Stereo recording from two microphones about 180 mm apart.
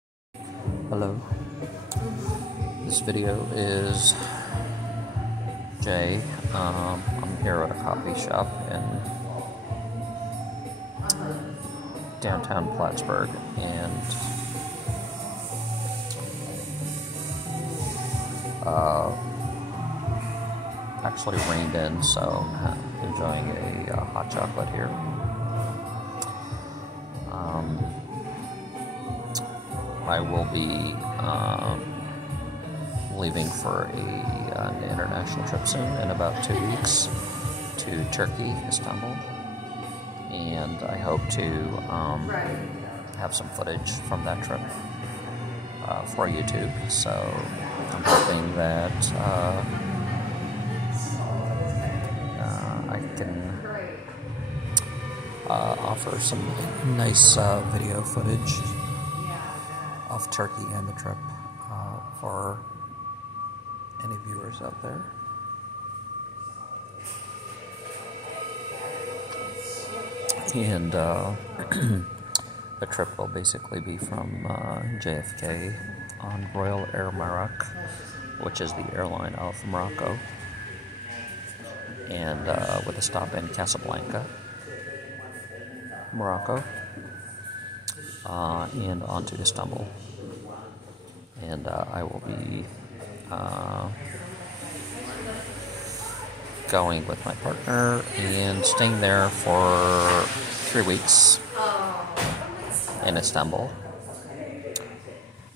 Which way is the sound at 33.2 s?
20° right (ahead or behind).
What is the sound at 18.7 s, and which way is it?
Speech, 15° right (ahead or behind).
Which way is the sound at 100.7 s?
20° right (ahead or behind).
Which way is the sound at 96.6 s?
20° right (ahead or behind).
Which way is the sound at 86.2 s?
15° right (ahead or behind).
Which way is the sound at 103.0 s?
20° right (ahead or behind).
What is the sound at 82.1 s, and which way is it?
Speech, 15° right (ahead or behind).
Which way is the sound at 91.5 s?
15° right (ahead or behind).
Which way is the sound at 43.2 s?
20° right (ahead or behind).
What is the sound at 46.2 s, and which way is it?
Speech, 20° right (ahead or behind).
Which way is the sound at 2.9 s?
20° right (ahead or behind).